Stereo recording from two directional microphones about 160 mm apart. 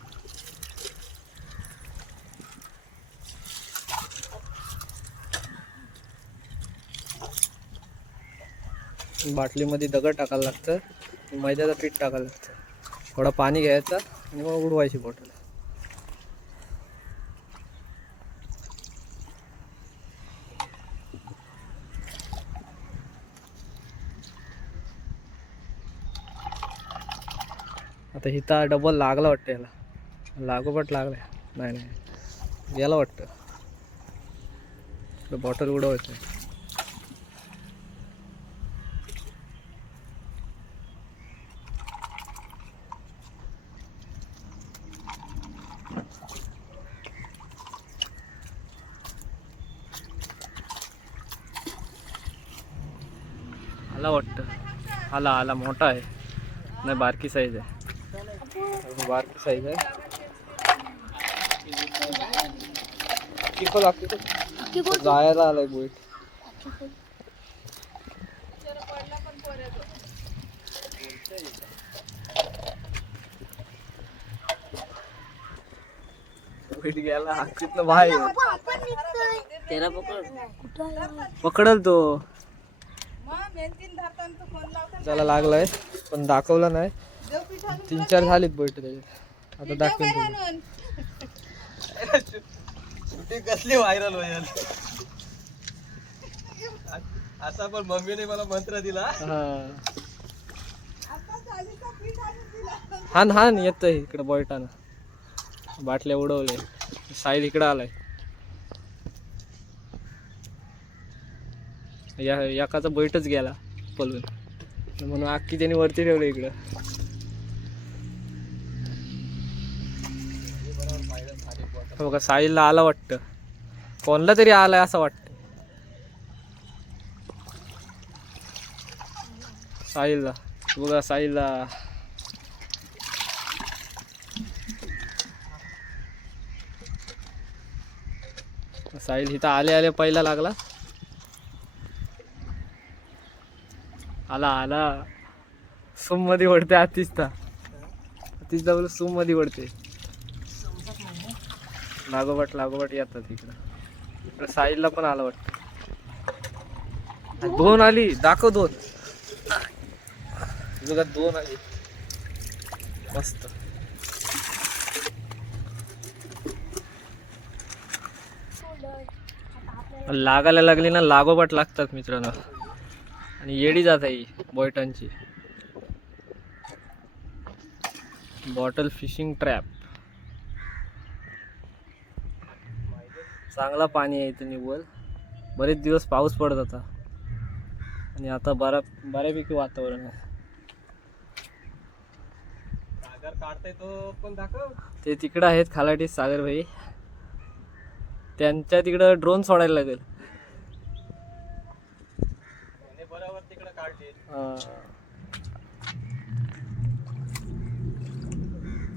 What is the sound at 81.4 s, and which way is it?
Speech, 10° left (ahead or behind).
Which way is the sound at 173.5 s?
5° left (ahead or behind).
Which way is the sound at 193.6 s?
30° right (ahead or behind).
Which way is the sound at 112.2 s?
10° left (ahead or behind).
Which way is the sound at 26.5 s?
5° right (ahead or behind).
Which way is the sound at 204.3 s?
30° left (ahead or behind).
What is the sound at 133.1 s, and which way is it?
Water, centre (ahead or behind).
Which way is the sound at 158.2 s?
Centre (ahead or behind).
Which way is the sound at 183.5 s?
15° left (ahead or behind).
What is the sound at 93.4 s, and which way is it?
Speech, centre (ahead or behind).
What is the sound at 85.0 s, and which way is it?
Speech, 5° left (ahead or behind).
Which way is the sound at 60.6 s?
10° left (ahead or behind).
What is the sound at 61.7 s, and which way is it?
Sewing machine, 5° left (ahead or behind).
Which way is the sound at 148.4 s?
20° left (ahead or behind).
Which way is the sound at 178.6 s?
5° left (ahead or behind).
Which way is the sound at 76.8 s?
15° left (ahead or behind).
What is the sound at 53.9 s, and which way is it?
Speech, 5° left (ahead or behind).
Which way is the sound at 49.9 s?
30° left (ahead or behind).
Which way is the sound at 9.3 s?
10° left (ahead or behind).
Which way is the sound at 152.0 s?
10° left (ahead or behind).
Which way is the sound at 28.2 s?
15° left (ahead or behind).